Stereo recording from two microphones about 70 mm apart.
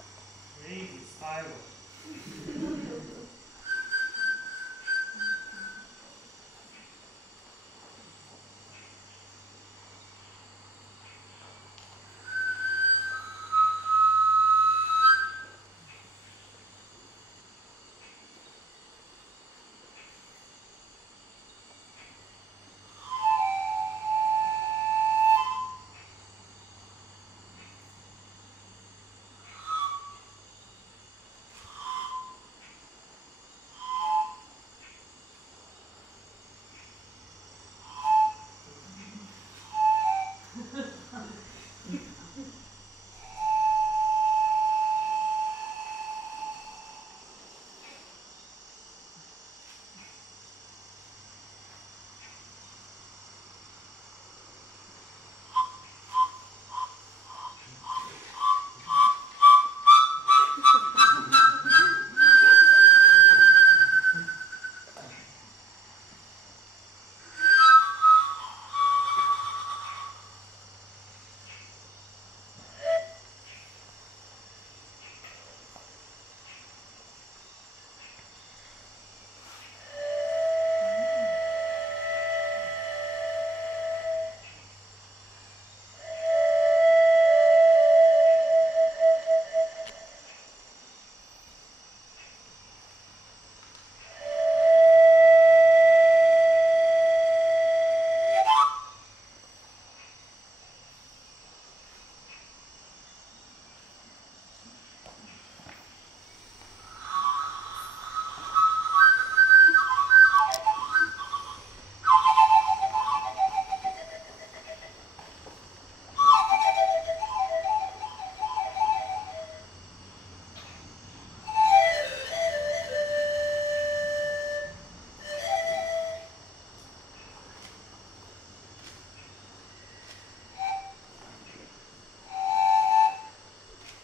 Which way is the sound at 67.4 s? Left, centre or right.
Centre.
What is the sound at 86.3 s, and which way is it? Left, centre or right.
Music, centre.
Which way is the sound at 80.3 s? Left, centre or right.
Centre.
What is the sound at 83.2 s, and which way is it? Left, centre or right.
Steam whistle, centre.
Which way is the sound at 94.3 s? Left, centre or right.
Centre.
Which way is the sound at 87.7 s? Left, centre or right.
Centre.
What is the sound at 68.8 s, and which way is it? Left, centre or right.
Alarm clock, centre.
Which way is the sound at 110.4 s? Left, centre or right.
Centre.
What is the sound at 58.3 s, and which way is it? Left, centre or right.
Whistle, centre.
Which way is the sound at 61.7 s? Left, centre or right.
Left.